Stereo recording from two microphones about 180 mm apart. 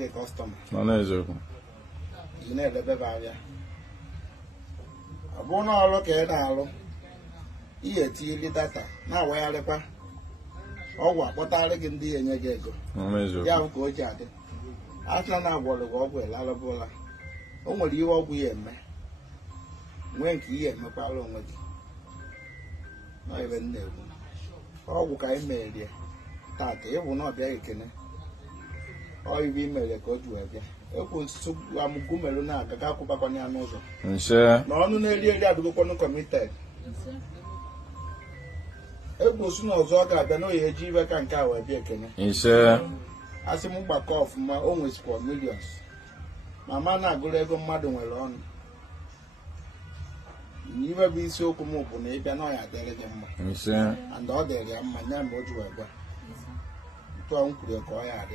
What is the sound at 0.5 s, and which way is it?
Speech, centre (ahead or behind).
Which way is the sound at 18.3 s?
20° right (ahead or behind).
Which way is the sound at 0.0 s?
20° right (ahead or behind).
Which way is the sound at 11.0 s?
20° right (ahead or behind).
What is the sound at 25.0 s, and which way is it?
Speech, 20° right (ahead or behind).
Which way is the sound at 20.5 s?
20° right (ahead or behind).